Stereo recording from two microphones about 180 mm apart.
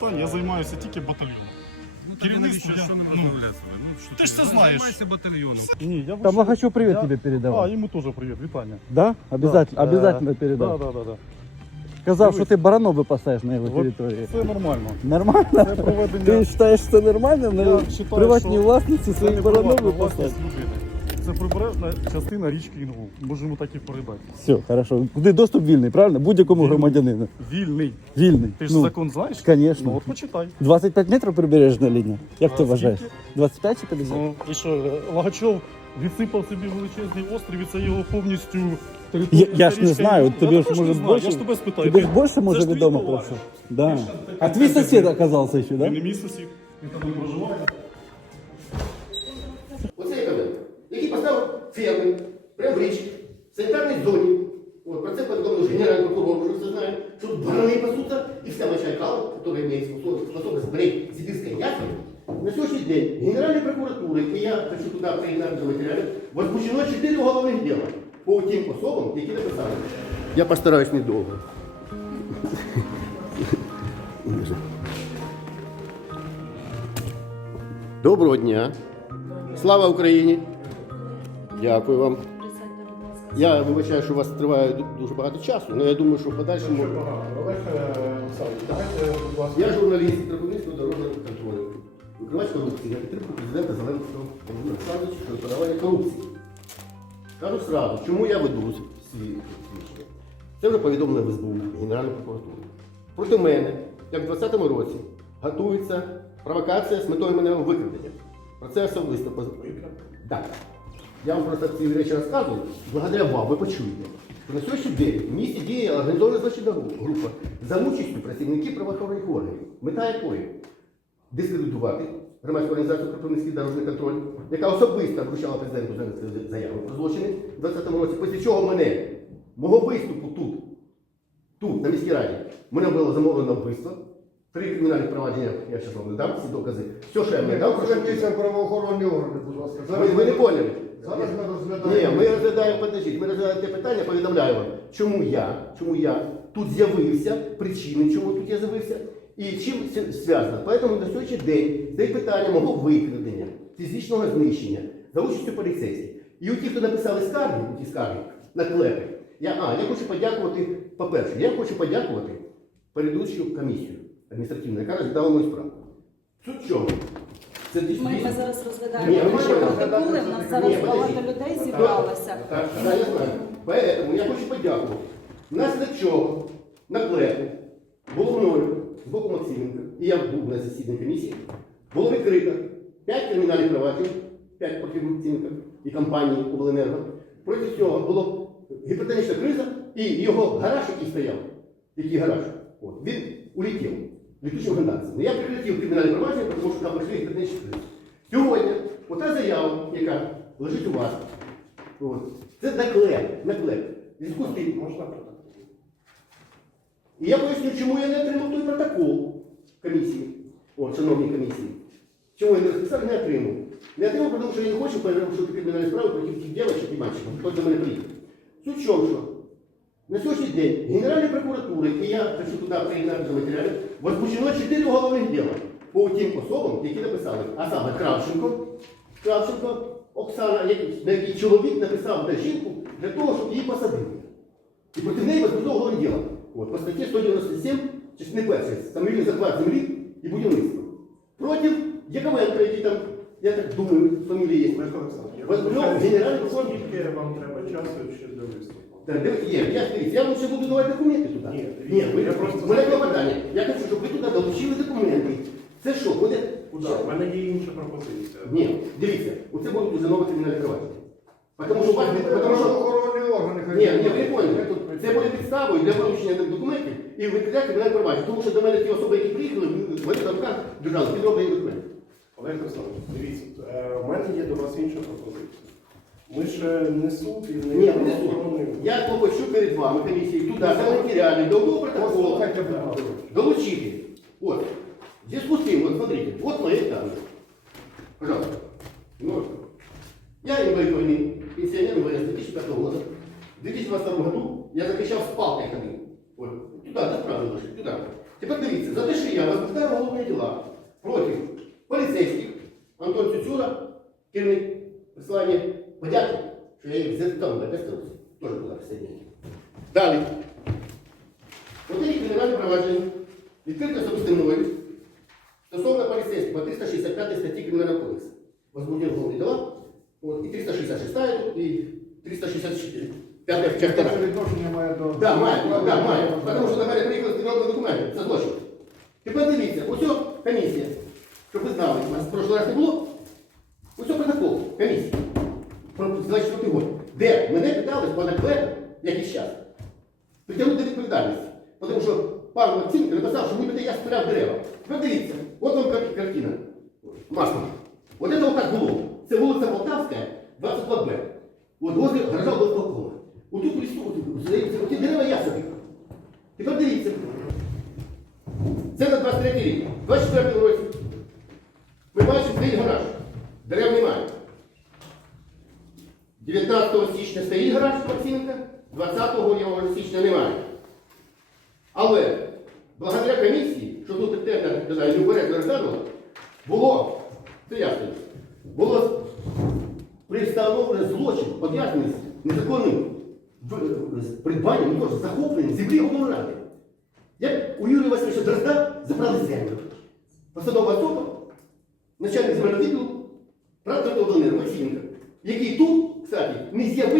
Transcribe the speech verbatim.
Я займаюся тільки батальйоном. Ну, керівництво, я... Що не розмовляти? Ну, ти ж це знаєш. Займайся батальйоном. Ні, я Там хочу привіт я... тебе передавати. А, йому теж привіт, вітання. Да? Обязательно, да. Обязательно передав. Да, да, да, да. Казав, що ти баранов випасаєш на його вот території. Це нормально. Нормально? Це проведення... Ти вважаєш це нормально? На вважаю, приватній власниці своїх баранов випасаєш? Це прибережна частина річки Інгул. Можемо так і передати. Все, хорошо. Куди доступ вільний, правильно? Будь-якому громадянину. Вільний. Вільний. Ти ж ну, закон знаєш? Звісно. Ну от почитай. двадцять п'ять метрів прибережна лінія. Як ти вважаєш? двадцять п'ять чи п'ятдесят? Ну, і що, Лагачов відсипав собі величезний острів і це його повністю територія. Я, я ж не знаю, тобі ж може більше. Я ж тебе спитаю. Тобі ж більше може відомо про це. Да. А твій сусід оказався ще, да? Він не мій сусід. Він там не проживає. Оце я який поставив ферми, прямо в річці, в санітарній зоні. От, про це повідомив генеральний прокурор, вже все знає, що тут барани пасуться, і вся ночная кала, яка має способність зберегти сибірської ясли. На сьогоднішній день Генеральной прокуратуры, и я хочу туда приєднати матеріали, возбуждено чотири уголовних дела по тим особам, які написали. Я постараюсь недовго. Доброго дня. Слава Україні. Дякую вам. Я вибачаю, що у вас триває дуже багато часу, але я думаю, що в подальшому... Я журналіст Трибунального дорожнього контролю. Викривач корупції на підтримку президента Зеленського Олександровича щодо подолання корупції. Кажу сразу, чому я веду всі свідчення. Це вже повідомлено в ес бе у, Генеральної прокуратури. Проти мене, як в двадцятому році, готується провокація з метою мене викрадення. Про це особисто позитивно. Так. Я вам просто ці речі розказую, благодаря вам ви почуєте, що на сьогоднішній день в місті діє організована злочинна група за участю працівників правоохоронних органів, мета якої дискредитувати громадську організацію Кропивницький дорожній контроль, яка особисто вручала президенту Зеленського заяву про злочини в двадцятому році, після чого мене, мого виступу тут, тут, на міській раді, мене було замовлено вбивство. Три кримінальних провадження, я зараз вам не дам, всі докази. Все, що я не дам, що я правоохоронні органи, будь ласка. Ви, ви не поняли? Зараз ми розглядаємо. Ні, ми розглядаємо, подождіть, ми розглядаємо те питання, повідомляю вам, чому я, чому я тут з'явився, причини, чому тут я з'явився, і чим це зв'язано. Тому на сьогоднішній день стоїть питання мого викрадення, фізичного знищення, за участю поліцейських. І у ті, хто написали скарги, ті скарги, наклепи, я, а, я хочу подякувати, по-перше, я хочу подякувати передучу комісію адміністративна, яка розглядала мою справу. Суть в чому? Це дійсно... Ми, ми зараз розглядаємо. Ні, ми були, в нас зараз Ні, багато людей зібралося. Так, так, я знаю. Тому я хочу подякувати. Внаслідок чого наклепу було мною з боку Максименка, і я був на засіданні комісії, було відкрито п'ять кримінальних проваджень, п'ять проти Максименка і компанії Обленерго. Проти цього було гіпотетична криза і його гараж, який стояв, який гараж, от, він улетів. Летучим генерацію. Я прекратив кримінальне провадження, тому що там прийшли гіпотетичні кризи. Сьогодні, ота заява, яка лежить у вас, от, це наклеп, наклеп. Можна І я поясню, чому я не отримав той протокол комісії. О, шановній комісії. Чому я не розписав і не отримав? Не отримав, тому що я не хочу, що ти кримінальні справи про тих дівчат і мальчиків, хто до мене приїхав. Суть в чому, що на сьогоднішній день Генеральної прокуратури, і я хочу туди приєднати до матеріалів, возбуждено чотири уголовних діла по тим особам, які написали. А саме Кравченко, Кравченко Оксана, на який чоловік написав на жінку для того, щоб її посадили. І проти неї возбуждено уголовне діло. От, по статті сто дев'яносто сім, частини першої, самовільний захват землі і будівництво. Проти Яковенка, який там, я так думаю, фамілія є. Возбуждено Генеральний прокурор. Скільки вам треба часу ще до виступу? Так, є, я дивіться, я лучше буду давати документи туди. Ні, Ні ви, я просто... У мене є питання. Я хочу, щоб ви туди долучили документи. Це що, буде? Куди? У мене є інша пропозиція. Ні, дивіться, оце будуть уже нове кримінальне провадження. Тому що у вас не... Тому що охоронні органи... Ні, ні, ви не поняли. Це буде підставою для вилучення документів і викриття кримінальне провадження. Тому що до мене ті особи, які приїхали, вони там руках держали підроблені документи. Олег Олександрович, дивіться, у мене є до вас інша пропозиція. Ми ж не суд і не... Ні, не суд. Я клопочу перед вами, комісії, туди, за матеріалі, до одного протоколу, долучити. От. В зв'язку з тим, вот смотрите, вот мои данные. Пожалуйста. Вот. Я инвалид войны, пенсионер инвалид с две тысячи пятого года. В две тысячи двадцатом году я закричал с палкой ходил. Вот. Туда, до справа дошли, туда. Теперь дивіться, за те, що я возбуждаю уголовні діла проти поліцейських, Антон Цюцюра, керівник прислання, подяки, що я їх зеркав на пестовці. Тоже була присоединення. Далі. Ось такі кримінальні провадження, відкрите особистим мною, стосовно поліцейських по триста шістдесят п'ятій статті Кримінального кодексу. Возбудили уголовні діла, от, і триста шістдесят шіста тут, і триста шістдесят п'ята частина. Це відношення має до... Так, да, має, так, да, має. Тому що до мене приїхали з підробних документів. Це злочин. Тепер дивіться, ось комісія, щоб ви знали, у нас в прошлий раз не було, ось протокол комісії про двадцять четвертий год, де мене питали по наклепу, якийсь час, притягнути до відповідальності. Тому що пан Максимко написав, що нібито я стріляв дерева. Тепер дивіться, от вам картина. Масло. Вот это вот так було. Це вулиця Полтавська, двадцять два Б. От возле гаража Волковкова. Отут в лісу, оті дерева я садив. Тепер дивіться. Це на двадцять третій рік. В двадцять четвертому році. Ми бачимо, стоїть гараж. Дерев немає. дев'ятнадцятого січня стоїть гараж Максименка, двадцятого січня немає. Але благодаря комісії, що тут ретельно не обережно розглянуло, було, це ясно, було пристановлено злочин, пов'язаний з незаконним придбанням, не то, захопленням землі облради. Як у Юрія Васильовича Дрозда забрали землю. Посадова особа, начальник земельного відділу, правда, Володимир Максименко, який тут, кстати, не з'явився.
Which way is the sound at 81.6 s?
35° left (ahead or behind).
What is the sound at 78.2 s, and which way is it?
A man's voice, 35° left (ahead or behind).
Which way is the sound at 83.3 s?
40° left (ahead or behind).